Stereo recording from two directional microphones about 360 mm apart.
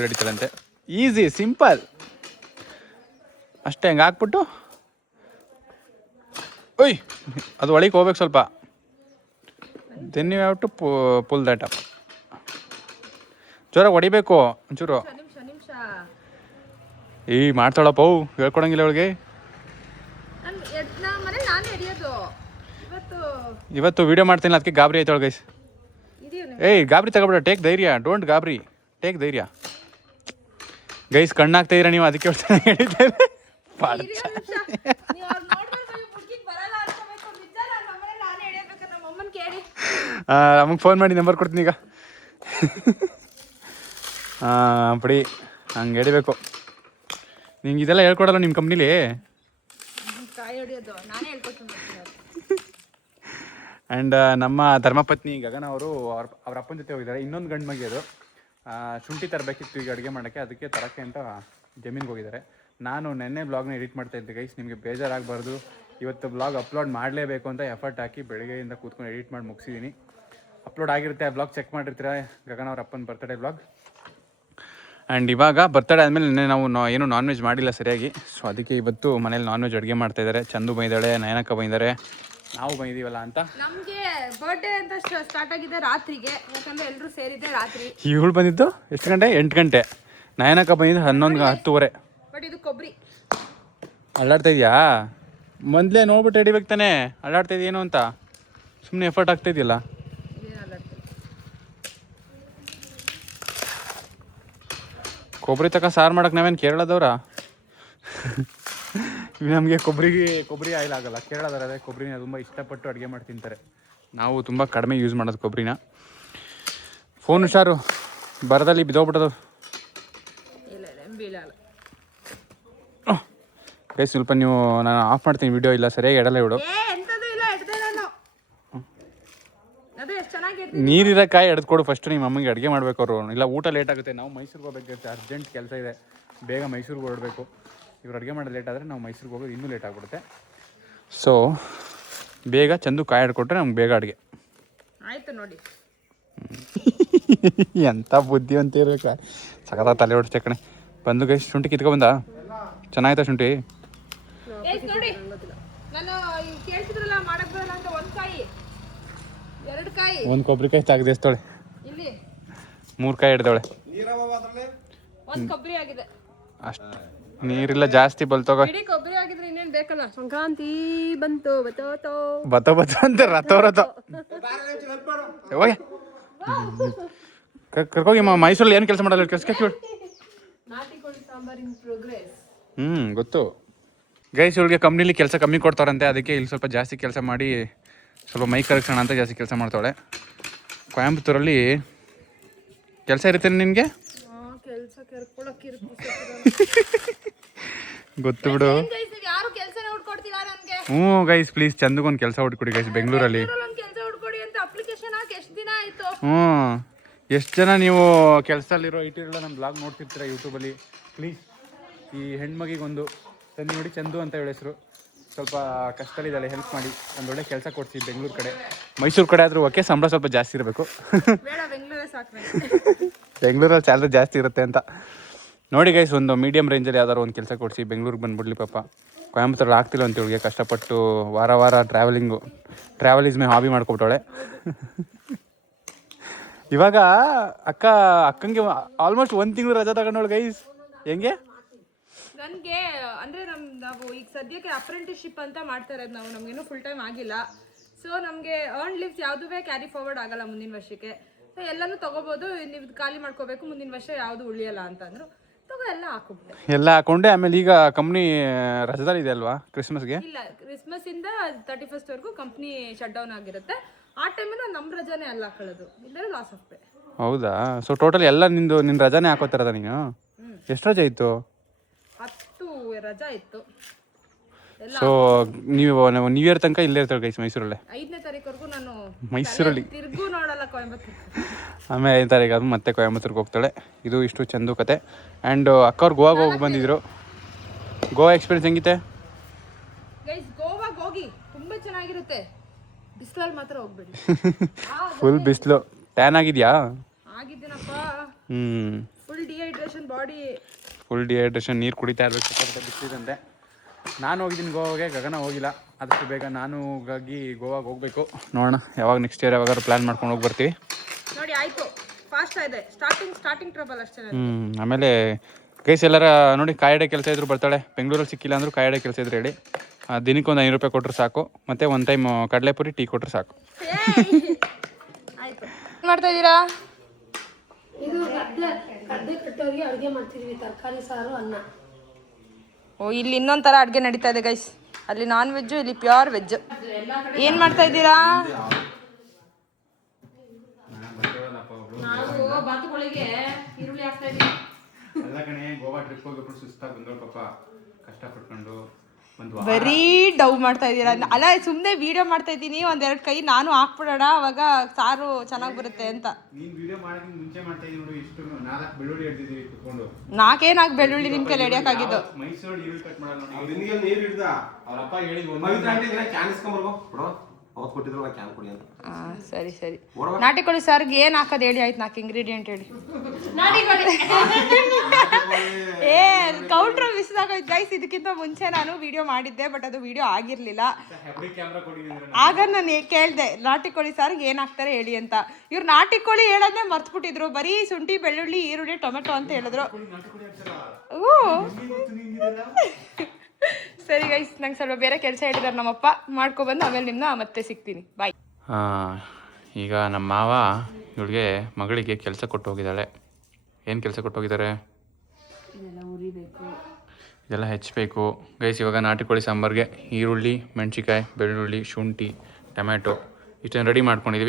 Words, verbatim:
ಹಿಡಿತಾರಂತೆ. Easy simple ಅಷ್ಟೇ. ಹಂಗೆ ಹಾಕ್ಬಿಟ್ಟು ಓಯ್ ಅದು ಒಳಗೆ ಹೋಗ್ಬೇಕು ಸ್ವಲ್ಪ. Then you have to pull that up. ಜೋರಾಗಿ ಹೊಡಿಬೇಕು ಒಂಚೂರು. ಈ ಮಾಡ್ತಾಳಪ್ಪ ಅವು ಹೇಳ್ಕೊಡಂಗಿಲ್ಲ ಅವಳಿಗೆ. ಇವತ್ತು ವಿಡಿಯೋ ಮಾಡ್ತೀನಿ ಅದಕ್ಕೆ ಗಾಬರಿ ಆಯ್ತು ಅವಳಿಗೆ. ಏಯ್ ಗಾಬರಿ ತಗೋಬೇಡ, ಟೇಕ್ ಧೈರ್ಯ, ಡೋಂಟ್ ಗಾಬರಿ, ಟೇಕ್ ಧೈರ್ಯ. ಗೈಸ್ ಕಣ್ಣಾಗ್ತಾ ಇದ್ದೀರಾ ನೀವು, ಅದಕ್ಕೆ ಹೇಳಿದ್ದೇನೆ. ನಮಗೆ ಫೋನ್ ಮಾಡಿ ನಂಬರ್ ಕೊಡ್ತೀನಿ ಈಗ. ಹಾಂ ಬಿಡಿ, ಹಂಗೆ ಹಿಡಿಬೇಕು. ನಿಂಗೆ ಇದೆಲ್ಲ ಹೇಳ್ಕೊಡಲ್ಲ ನಿಮ್ಮ ಕಂಪ್ನಿಲಿ? ಆ್ಯಂಡ್ ನಮ್ಮ ಧರ್ಮಪತ್ನಿ ಗಗನ ಅವರು ಅವ್ರ ಅವ್ರ ಅಪ್ಪನ ಜೊತೆ ಹೋಗಿದ್ದಾರೆ. ಇನ್ನೊಂದು ಗಂಡು ಮಗಿ ಅದು ಶುಂಠಿ ತರಬೇಕಿತ್ತು ಈಗ ಅಡುಗೆ ಮಾಡೋಕ್ಕೆ, ಅದಕ್ಕೆ ತರೋಕ್ಕೆ ಅಂತ ಜಮೀನಿಗೆ ಹೋಗಿದ್ದಾರೆ. ನಾನು ನೆನ್ನೆ ಬ್ಲಾಗ್ನ ಎಡಿಟ್ ಮಾಡ್ತಾ ಇದ್ದೆ ಗೈಸ್, ನಿಮಗೆ ಬೇಜಾರಾಗಬಾರ್ದು. ಇವತ್ತು ಬ್ಲಾಗ್ ಅಪ್ಲೋಡ್ ಮಾಡಲೇಬೇಕು ಅಂತ ಎಫರ್ಟ್ ಹಾಕಿ ಬೆಳಗ್ಗೆಯಿಂದ ಕೂತ್ಕೊಂಡು ಎಡಿಟ್ ಮಾಡಿ ಮುಗಿಸಿದ್ದೀನಿ. ಅಪ್ಲೋಡ್ ಆಗಿರುತ್ತೆ, ಆ ಬ್ಲಾಗ್ ಚೆಕ್ ಮಾಡಿರ್ತೀರ, ಗಗನ ಅವ್ರ ಅಪ್ಪನ ಬರ್ತಡೇ ಬ್ಲಾಗ್. ಆ್ಯಂಡ್ ಇವಾಗ ಬರ್ತಡೇ ಆದಮೇಲೆ ನೆನ್ನೆ ನಾವು ನಾ ಏನು ನಾನ್ ವೆಜ್ ಮಾಡಿಲ್ಲ ಸರಿಯಾಗಿ. ಸೊ ಅದಕ್ಕೆ ಇವತ್ತು ಮನೇಲಿ ನಾನ್ ವೆಜ್ ಅಡುಗೆ ಮಾಡ್ತಾಯಿದ್ದಾರೆ. ಚಂದು ಬೈದಾಳೆ, ನಯನಕ್ಕ ಬೈದಾರೆ, ನಾವು ಬೈದೀವಲ್ಲ ಅಂತ. ನಮಗೆ ಬರ್ಡೇ ಅಂತ ಸ್ಟಾರ್ಟ್ ಆಗಿದೆ ರಾತ್ರಿಗೆ, ಯಾಕಂದರೆ ಎಲ್ಲರೂ ಸೇರಿದೆ ರಾತ್ರಿ. ಇವಳು ಬಂದಿದ್ದು ಎಷ್ಟು ಗಂಟೆ? ಎಂಟು ಗಂಟೆ. ನಯನಕ್ಕ ಬಂದಿದ್ದು ಹನ್ನೊಂದು ಹತ್ತುವರೆ. ಬಟ್ ಇದು ಕೊಬ್ಬರಿ ಅಲ್ಲಾಡ್ತಾ ಇದೆಯಾ? ಮೊದಲೇ ನೋಡ್ಬಿಟ್ಟು ಹಿಡಿಬೇಕು ತಾನೆ, ಅಲ್ಲಾಡ್ತಾ ಇದೆಯೇನು ಅಂತ. ಸುಮ್ಮನೆ ಎಫರ್ಟ್ ಆಗ್ತಾ ಇದೆಯಲ್ಲ. ಕೊಬ್ಬರಿ ತಕ ಸಾರು ಮಾಡೋಕೆ ನಾವೇನು ಕೇರಳದವ್ರ? ನಮಗೆ ಕೊಬ್ಬರಿಗೆ ಕೊಬ್ಬರಿ ಆಯಿಲ್ ಆಗಲ್ಲ. ಕೇರಳದವ್ರೆ ಕೊಬ್ಬರಿನ ತುಂಬ ಇಷ್ಟಪಟ್ಟು ಅಡುಗೆ ಮಾಡಿ ತಿಂತಾರೆ. ನಾವು ತುಂಬ ಕಡಿಮೆ ಯೂಸ್ ಮಾಡೋದು ಕೊಬ್ಬರಿನ. ಫೋನ್ ಹುಷಾರು, ಬರದಲ್ಲಿ ಬಿದ್ದೋಗ್ಬಿಟ್ಟದು. ಗೈ ಸ್ವಲ್ಪ ನೀವು, ನಾನು ಆಫ್ ಮಾಡ್ತೀನಿ ವಿಡಿಯೋ, ಇಲ್ಲ ಸರಿಯಾಗಿ ಎಡಲ್ಲ ಬಿಡು. ನೀರಿರೋ ಕಾಯಿ ಎಡ್ದುಕೊಡು ಫಸ್ಟ್. ನಿಮ್ಮ ಅಮ್ಮಗೆ ಅಡುಗೆ ಮಾಡಬೇಕು ಅವರು, ಇಲ್ಲ ಊಟ ಲೇಟ್ ಆಗುತ್ತೆ. ನಾವು ಮೈಸೂರಿಗೆ ಹೋಗ್ಬೇಕಾಗುತ್ತೆ, ಅರ್ಜೆಂಟ್ ಕೆಲಸ ಇದೆ, ಬೇಗ ಮೈಸೂರಿಗೆ ಹೊರಡಬೇಕು. ಇವ್ರು ಅಡುಗೆ ಮಾಡೋದು ಲೇಟ್ ಆದರೆ ನಾವು ಮೈಸೂರಿಗೆ ಹೋಗೋದು ಇನ್ನೂ ಲೇಟ್ ಆಗಿಬಿಡುತ್ತೆ. ಸೊ ಬೇಗ ಚಂದು ಕಾಯಿ ಹಿಡ್ಕೊಟ್ರೆ ನಮ್ಗೆ ಬೇಗ ಅಡುಗೆ ಆಯಿತು. ನೋಡಿ ಎಂಥ ಬುದ್ಧಿ ಅಂತ ಇರ್ಬೇಕು. ಸಖತ್ತ ತಲೆ ಹೊಡಿಸ್ತೇ ಕಣೆ. ಬಂದು ಗೈ ಶುಂಠಿ ಕಿತ್ಕೊಬಂದ? ಚೆನ್ನಾಯ್ತಾ ಶುಂಠಿ? ಒಂದು ಕೊಬ್ಬರಿ ಕಾಯಿ ತೆಗ್ದು ಎಸ್ತೋಳೆ, ಮೂರು ಕಾಯಿ ಹಿಡ್ದವಳೆ. ಅಷ್ಟು ನೀರಿಲ್ಲ ಜಾಸ್ತಿ ಬಲ್ತೋಗ. ಸಂಕ್ರಾಂತಿ ಬಂತು, ಬತ ಬತ ಅಂತ ರಥ ರಥ ಕರ್ಕೋಗಿ. ಮೈಸೂರಲ್ಲಿ ಏನು ಕೆಲಸ ಮಾಡಲ್ಲ, ಕೆಲಸಕ್ಕೆ ಕೇಳು. ಹ್ಞೂ ಗೊತ್ತು ಗೈಸ್, ಇವ್ರಿಗೆ ಕಂಪ್ನಿಲಿ ಕೆಲಸ ಕಮ್ಮಿ ಕೊಡ್ತಾರಂತೆ, ಅದಕ್ಕೆ ಇಲ್ಲಿ ಸ್ವಲ್ಪ ಜಾಸ್ತಿ ಕೆಲಸ ಮಾಡಿ ಸ್ವಲ್ಪ ಮೈ ಕರಗಿಸೋಣ ಅಂತ ಜಾಸ್ತಿ ಕೆಲಸ ಮಾಡ್ತಾಳೆ. ಕೊಯಂಬತ್ತೂರಲ್ಲಿ ಕೆಲಸ ಇರುತ್ತೆ ನಿನಗೆ? ಗೊತ್ತು ಬಿಡು. ಹ್ಞೂ ಗೈಸ್ ಪ್ಲೀಸ್ ಚಂದಗೊಂದು ಕೆಲಸ ಹುಡ್ಕೊಡಿ ಗೈಸ್ ಬೆಂಗಳೂರಲ್ಲಿ. ಹ್ಞೂ ಎಷ್ಟು ಜನ ನೀವು ಕೆಲಸದಲ್ಲಿರೋ ಐ ಟಿ ಎಲ್ಲ ನಮ್ಮ ಬ್ಲಾಗ್ ನೋಡ್ತಿರ್ತೀರ ಯೂಟ್ಯೂಬಲ್ಲಿ. ಪ್ಲೀಸ್ ಈ ಹೆಣ್ಮಗಿಗೊಂದು ತಂದು ನೋಡಿ, ಚಂದು ಅಂತ ಹೇಳಿ ಹೆಸರು, ಸ್ವಲ್ಪ ಕಷ್ಟದಲ್ಲಿದ್ದಾಳೆ, ಹೆಲ್ಪ್ ಮಾಡಿ ಒಂದೊಳ್ಳೆ ಕೆಲಸ ಕೊಡ್ತೀವಿ. ಬೆಂಗಳೂರು ಕಡೆ ಮೈಸೂರು ಕಡೆ ಆದರೂ ಓಕೆ, ಸಂಬಳ ಸ್ವಲ್ಪ ಜಾಸ್ತಿ ಇರಬೇಕು. ಬೆಂಗಳೂರಲ್ಲಿ ಸ್ಯಾಲ್ರಿ ಜಾಸ್ತಿ ಇರುತ್ತೆ ಅಂತ ನೋಡಿ ಗೈಸ್. ಒಂದು ಮೀಡಿಯಮ್ ರೇಂಜಲ್ಲಿ ಯಾವ್ದಾದ್ರು ಒಂದು ಕೆಲಸ ಕೊಡಿಸಿ ಬೆಂಗಳೂರಿಗೆ ಬಂದುಬಿಡ್ಲಿ ಪಾಪ. ಕೊಯಂಬತ್ತೂರಲ್ಲಿ ಆಗ್ತಿಲ್ಲ ಅಂತ ಇವಳಿಗೆ, ಕಷ್ಟಪಟ್ಟು ವಾರ ವಾರ travelling travel is my hobby ಮಾಡ್ಕೊಬಿಟ್ಟವಳೆ. ಇವಾಗ ಅಕ್ಕ ಅಕ್ಕಂಗೆ ಆಲ್ಮೋಸ್ಟ್ ಒಂದು ತಿಂಗಳು ರಜಾ ತಗೊಂಡವಳು ಗೈಸ್. ಹೆಂಗೆ ನನಗೆ ಅಂದರೆ ನಮ್ಮ ನಾವು ಈಗ ಸದ್ಯಕ್ಕೆ ಅಪ್ರೆಂಟಿಸ್ಶಿಪ್ ಅಂತ ಮಾಡ್ತಾ ಇರೋದು ನಾವು, ನಮಗೇನು ಫುಲ್ ಟೈಮ್ ಆಗಿಲ್ಲ. ಸೊ ನಮಗೆ ಅರ್ನ್ ಲೀವ್ಸ್ ಯಾವುದೂ ಕ್ಯಾರಿ ಫಾರ್ವರ್ಡ್ ಆಗಲ್ಲ ಮುಂದಿನ ವರ್ಷಕ್ಕೆ. ಸೊ ಎಲ್ಲನೂ ತೊಗೋಬೋದು, ನೀವು ಖಾಲಿ ಮಾಡ್ಕೋಬೇಕು, ಮುಂದಿನ ವರ್ಷ ಯಾವುದು ಉಳಿಯಲ್ಲ ಅಂತಂದ್ರು. ತಗೋ ಎಲ್ಲ ಹಾಕೋಬಿಟ್ಟೆ, ಎಲ್ಲ ಹಾಕೊಂಡೆ. ಆಮೇಲೆ ಈಗ ಕಂಪ್ನಿ ರಜದಲ್ಲಿ ಇದೆ ಅಲ್ವಾ ಕ್ರಿಸ್ಮಸ್ಗೆ? ಇಲ್ಲ, ಕ್ರಿಸ್ಮಸ್ ಇಂದ ತರ್ಟಿ ಫಸ್ಟ್ ವರೆಗೂ ಕಂಪ್ನಿ ಶಟ್ ಡೌನ್ ಆಗಿರುತ್ತೆ. ಆ ಟೈಮಲ್ಲಿ ನಮ್ಮ ರಜಾನೇ ಅಲ್ಲ ಹಾಕೊಳ್ಳೋದು, ಇಲ್ಲದ್ರೆ ಲಾಸ್ ಆಫ್ ಪೇ. ಹೌದಾ? ಸೊ ಟೋಟಲ್ ಎಲ್ಲ ನಿಂದು ನಿನ್ನ ರಜಾನೇ ಹಾಕೋತಾರದ ನೀನು? ಎಷ್ಟು ರಜಾ ಇತ್ತು? ಹತ್ತು ರಜಾ ಇತ್ತು. ಸೊ ನೀವು ನ್ಯೂ ಇಯರ್ ತನಕ ಇಲ್ಲೇ ಇರ್ತಾರೆ ಗೈಸ್ ಮೈಸೂರಲ್ಲೇ? ಐದನೇ ತಾರೀಕುವರೆಗೂ ನಾನು ಮೈಸೂರಲ್ಲಿ ತಿರುಗೂ ನೋಡಲ್ಲ ಕೊಯಂಬತ್ತೂರು. ಆಮೇಲೆ ಐದನೇ ತಾರೀಕು ಅದು ಮತ್ತೆ ಕೊಯಂಬತ್ತೂರಿಗೆ ಹೋಗ್ತಾಳೆ. ಇದು ಇಷ್ಟು ಚಂದು ಕತೆ. ಆ್ಯಂಡ್ ಅಕ್ಕವ್ರು ಗೋವಾಗೆ ಹೋಗಿ ಬಂದಿದ್ರು. Goa experience ಹೆಂಗಿತ್ತೆ guys? ಗೋವಾಗೆ ಹೋಗಿ ತುಂಬ ಚೆನ್ನಾಗಿರುತ್ತೆ, ಬಿಸಿಲಲ್ಲಿ ಮಾತ್ರ ಹೋಗ್ಬೇಡಿ. ಫುಲ್ ಬಿಸಿಲು. ಟ್ಯಾನ್ ಆಗಿದೆಯಾ? ಆಗಿದ್ದೀನಪ್ಪ. ಹ್ಞೂ, full dehydration body, full dehydration. ನೀರು ಕುಡಿತಾ ಇರಬೇಕು, ಬಿಸಿಲಿದಂತೆ. ನಾನು ಹೋಗಿದ್ದೀನಿ ಗೋವಾಗೆ, ಗಗನ ಹೋಗಿಲ್ಲ. ಆದಷ್ಟು ಬೇಗ ನಾನು ಹೋಗಿ ಗೋವಾಗೆ ಹೋಗಬೇಕು. ನೋಡೋಣ ಯಾವಾಗ ನೆಕ್ಸ್ಟ್ ಇಯರ್ ಯಾವಾಗಾದ್ರು ಪ್ಲ್ಯಾನ್ ಮಾಡ್ಕೊಂಡು ಹೋಗಿ ಬರ್ತೀವಿ. ನೋಡಿ ಆಯಿತು, ಫಾಸ್ಟ್ ಇದೆ. ಸ್ಟಾರ್ಟಿಂಗ್ ಸ್ಟಾರ್ಟಿಂಗ್ ಟ್ರಬಲ್ ಅಷ್ಟೇ. ಹ್ಞೂ, ಆಮೇಲೆ ಗೈಸ್ ಎಲ್ಲರ ನೋಡಿ ಕಾಯಡೆ ಕೆಲಸ ಇದ್ರು ಬರ್ತಾಳೆ. ಬೆಂಗಳೂರಲ್ಲಿ ಸಿಕ್ಕಿಲ್ಲ ಅಂದರೂ ಕಾಯಡೆ ಕೆಲಸ ಇದ್ರು ಹೇಳಿ, ದಿನಕ್ಕೆ ಒಂದು ಐನೂರು ರೂಪಾಯಿ ಕೊಟ್ಟರು ಸಾಕು. ಮತ್ತು ಒಂದು ಟೈಮ್ ಕಡಲೆಪುರಿ ಟೀ ಕೊಟ್ಟರು ಸಾಕು. ಆಯಿತು, ಮಾಡ್ತಾ ಇದ್ದೀರಾ? ಇದು ಕಡಲೆ ಕಡಲೆ ಕಟ್ಟೋರಿಗೆ ಅಡುಗೆ ಮಾಡ್ತಿದ್ವಿ, ತರಕಾರಿ ಸಾರು ಅನ್ನ. ಓ, ಇಲ್ಲಿ ಇನ್ನೊಂದು ಥರ ಅಡುಗೆ ನಡೀತಾ ಇದೆ ಗೈಸ್. ಅಲ್ಲಿ ನಾನ್ ವೆಜ್ಜು, ಇಲ್ಲಿ ಪ್ಯೂರ್ ವೆಜ್. ಏನು ಮಾಡ್ತಾ ಇದ್ದೀರಾ? ನಾವು ಬಾತುಗಳಿಗೆ ಈರುಳ್ಳಿ ಹಾಕ್ತಾ ಇದ್ದೀವಿ. ಎಲ್ಲ ಕಣೆ ಗೋವಾ ಟ್ರಿಪ್ ಹೋಗ್ಬಿಟ್ಟು ಸುಸ್ತಾಗಿ ಬಂದೋಳು ಪಾಪ, ಕಷ್ಟಪಟ್ಕೊಂಡು ಒಂದು ಬರೀ ಡವ್ ಮಾಡ್ತಾ ಇದ್ದೀರಾ. ಅಲ್ಲ, ಸುಮ್ಮನೆ ವಿಡಿಯೋ ಮಾಡ್ತಾ ಇದ್ದೀನಿ, ಒಂದೆರಡು ಕೈ ನಾನು ಹಾಕ್ಬಿಡೋಣ, ಅವಾಗ ಸಾರು ಚೆನ್ನಾಗಿ ಬರುತ್ತೆ ಅಂತ. ನೀನು ವಿಡಿಯೋ ಮಾಡೋದಕ್ಕೆ ಮುಂಚೆ ಮಾಡ್ತಾ ಇದ್ದೀನಿ ನೋಡಿ. ಇಷ್ಟು ನಾಲ್ಕು ಬೆಳ್ಳುಳ್ಳಿ ಹಿಡಿದಿದ್ದೀವಿ ಕುತ್ಕೊಂಡು. ನಾಲ್ಕೇನಾಗಿ ಬೆಳ್ಳುಳ್ಳಿ ನಿಮ್ಮ ಕೈಲಿ ಹಿಡಿಯೋಕ್ಕಾಗಿದ್ದು? ಮೈಸೂರು ಈರುಳ್ಳಿ ಕಟ್ ಮಾಡಲ್ಲ ನೋಡಿ. ನಿನಗೆ ನೀರು ಹಿಡ್ದ ಅವರಪ್ಪ ಹೇಳಿ ಕ್ಯಾನ್ ಇಸ್ಕೊಂಬರ್ಬೋ ಬಿಡೋ, ಅವತ್ತು ಕೊಟ್ಟಿದ್ರಲ್ಲ ಕ್ಯಾನ್ ಕೊಡಿ ಅಂತ. ಹಾಂ ಸರಿ ಸರಿ. ನಾಟಿ ಕೋಳಿ ಸಾರಿಗೆ ಏನು ಹಾಕೋದು ಹೇಳಿ? ಆಯ್ತು, ನಾಲ್ಕು ಇಂಗ್ರೀಡಿಯೆಂಟ್ ಹೇಳಿ. ನಾಟಿ ಕೋಳಿ ಏ ಕೌಂಟ್ರಲ್ಲಿ ಮಿಸ್ಸಾಗೋಯ್ತು ಗೈಸ್. ಇದಕ್ಕಿಂತ ಮುಂಚೆ ನಾನು ವಿಡಿಯೋ ಮಾಡಿದ್ದೆ, ಬಟ್ ಅದು ವಿಡಿಯೋ ಆಗಿರಲಿಲ್ಲ. ಆಗ ನಾನು ಕೇಳಿದೆ ನಾಟಿ ಕೋಳಿ ಸಾರಿಗೆ ಏನು ಹಾಕ್ತಾರೆ ಹೇಳಿ ಅಂತ. ಇವ್ರು ನಾಟಿ ಕೋಳಿ ಹೇಳೋದನ್ನೇ ಮರ್ತ್ಬಿಟ್ಟಿದ್ರು. ಬರೀ ಶುಂಠಿ, ಬೆಳ್ಳುಳ್ಳಿ, ಈರುಳ್ಳಿ, ಟೊಮೆಟೊ ಅಂತ ಹೇಳಿದ್ರು. ಓ ಸರಿ ಗೈಸ್, ನಂಗೆ ಸ್ವಲ್ಪ ಬೇರೆ ಕೆಲಸ ಹೇಳಿದಾರೆ ನಮ್ಮಪ್ಪ, ಮಾಡ್ಕೊಬಂದು ಆಮೇಲೆ ನಿಮ್ಮನ್ನ ಮತ್ತೆ ಸಿಗ್ತೀನಿ. ಬಾಯ್. ಈಗ ನಮ್ಮ ಮಾವ ಇವಳಿಗೆ ಮಗಳಿಗೆ ಕೆಲಸ ಕೊಟ್ಟು ಹೋಗಿದ್ದಾಳೆ. ಏನು ಕೆಲಸ ಕೊಟ್ಟು ಹೋಗಿದ್ದಾರೆ? ಇದೆಲ್ಲ ಹೆಚ್ಚಬೇಕು ಗೈಸ್. ಇವಾಗ ನಾಟಿ ಕೋಳಿ ಸಾಂಬಾರಿಗೆ ಈರುಳ್ಳಿ, ಮೆಣಸಿಕಾಯಿ, ಬೆಳ್ಳುಳ್ಳಿ, ಶುಂಠಿ, ಟೊಮ್ಯಾಟೊ ಇಷ್ಟನ್ನು ರೆಡಿ ಮಾಡ್ಕೊಂಡಿದ್ದೀವಿ.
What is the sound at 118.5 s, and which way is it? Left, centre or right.
Speech, centre.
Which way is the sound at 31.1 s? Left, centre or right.
Centre.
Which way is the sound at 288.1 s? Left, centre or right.
Centre.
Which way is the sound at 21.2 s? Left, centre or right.
Centre.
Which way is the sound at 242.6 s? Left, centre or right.
Centre.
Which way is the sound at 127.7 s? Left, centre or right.
Centre.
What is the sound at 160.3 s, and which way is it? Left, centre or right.
Speech, centre.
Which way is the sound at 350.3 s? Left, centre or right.
Centre.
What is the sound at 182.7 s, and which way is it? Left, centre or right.
A woman's voice, centre.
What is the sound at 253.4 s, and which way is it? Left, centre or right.
Speech, centre.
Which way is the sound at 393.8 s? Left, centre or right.
Centre.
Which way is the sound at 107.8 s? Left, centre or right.
Centre.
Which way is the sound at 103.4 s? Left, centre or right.
Centre.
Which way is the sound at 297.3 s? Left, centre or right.
Centre.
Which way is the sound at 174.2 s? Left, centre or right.
Right.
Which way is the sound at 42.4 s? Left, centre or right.
Centre.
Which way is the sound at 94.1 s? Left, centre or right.
Centre.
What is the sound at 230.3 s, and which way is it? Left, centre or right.
A woman's voice, centre.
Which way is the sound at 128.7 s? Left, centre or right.
Centre.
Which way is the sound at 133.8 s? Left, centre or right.
Left.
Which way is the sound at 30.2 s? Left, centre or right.
Centre.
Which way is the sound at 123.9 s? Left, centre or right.
Centre.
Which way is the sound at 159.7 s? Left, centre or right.
Centre.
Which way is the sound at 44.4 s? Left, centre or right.
Centre.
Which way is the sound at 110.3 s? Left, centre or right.
Centre.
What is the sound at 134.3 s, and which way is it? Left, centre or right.
Speech, centre.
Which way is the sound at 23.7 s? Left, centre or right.
Centre.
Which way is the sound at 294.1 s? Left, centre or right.
Centre.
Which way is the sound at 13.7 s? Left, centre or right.
Centre.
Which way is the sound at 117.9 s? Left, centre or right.
Centre.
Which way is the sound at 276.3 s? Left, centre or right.
Centre.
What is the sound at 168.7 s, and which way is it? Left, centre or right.
A woman's voice, centre.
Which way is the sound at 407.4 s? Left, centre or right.
Centre.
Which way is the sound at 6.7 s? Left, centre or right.
Centre.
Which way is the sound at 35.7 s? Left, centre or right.
Centre.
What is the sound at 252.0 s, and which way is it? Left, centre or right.
A woman's voice, centre.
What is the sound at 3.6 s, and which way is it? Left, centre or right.
Speech, centre.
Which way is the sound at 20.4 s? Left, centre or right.
Centre.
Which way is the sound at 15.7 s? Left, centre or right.
Centre.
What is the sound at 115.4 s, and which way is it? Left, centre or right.
Speech, centre.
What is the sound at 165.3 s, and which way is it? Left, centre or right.
Speech, centre.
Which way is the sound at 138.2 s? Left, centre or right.
Centre.